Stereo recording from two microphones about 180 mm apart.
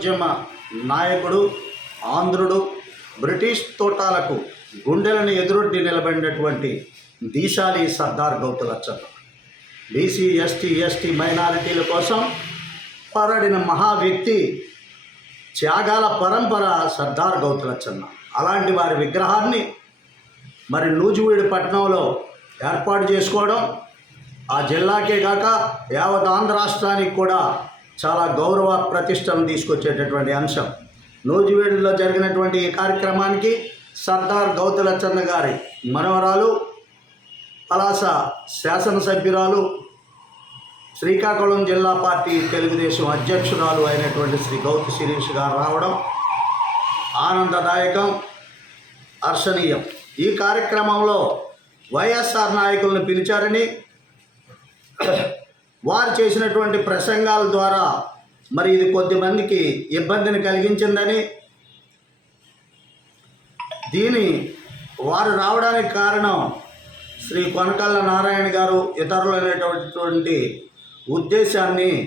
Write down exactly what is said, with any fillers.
ఉద్యమ నాయకుడు, ఆంధ్రుడు, బ్రిటిష్ తోటాలకు గుండెలను ఎదురొడ్డి నిలబడినటువంటి దీశాలి Sardar Gouthu Latchanna BC ST ST మైనారిటీల కోసం పోరాడిన మహా వ్యక్తి, త్యాగాల పరంపర సర్దార్ గౌతులచ్చన్న. అలాంటి వారి విగ్రహాన్ని మరి నూజివీడు పట్టణంలో ఏర్పాటు చేసుకోవడం ఆ జిల్లాకే కాక యావత్ ఆంధ్ర రాష్ట్రానికి కూడా చాలా గౌరవ ప్రతిష్టను తీసుకొచ్చేటటువంటి అంశం. నూజివీడులో జరిగినటువంటి ఈ కార్యక్రమానికి సర్దార్ గౌతులచ్చన్న గారి మనవరాలు, పలాస శాసనసభ్యురాలు, శ్రీకాకుళం జిల్లా పార్టీ తెలుగుదేశం అధ్యక్షురాలు అయినటువంటి శ్రీ గౌతు శిరీష్ గారు రావడం ఆనందదాయకం, హర్షణీయం. ఈ కార్యక్రమంలో వైఎస్ఆర్ నాయకులను పిలిచారని, వారు చేసినటువంటి ప్రసంగాల ద్వారా మరి ఇది కొద్దిమందికి ఇబ్బందిని కలిగించిందని, దీని వారు రావడానికి కారణం శ్రీ కొనకళ్ళ నారాయణ గారు ఇతరులైనటువంటి ఉద్దేశాన్ని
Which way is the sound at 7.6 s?
5° right (ahead or behind).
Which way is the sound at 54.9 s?
5° right (ahead or behind).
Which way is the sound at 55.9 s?
5° right (ahead or behind).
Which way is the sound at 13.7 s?
5° right (ahead or behind).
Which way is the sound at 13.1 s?
25° right (ahead or behind).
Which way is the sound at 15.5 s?
5° right (ahead or behind).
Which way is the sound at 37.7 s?
5° right (ahead or behind).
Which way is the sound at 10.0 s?
5° right (ahead or behind).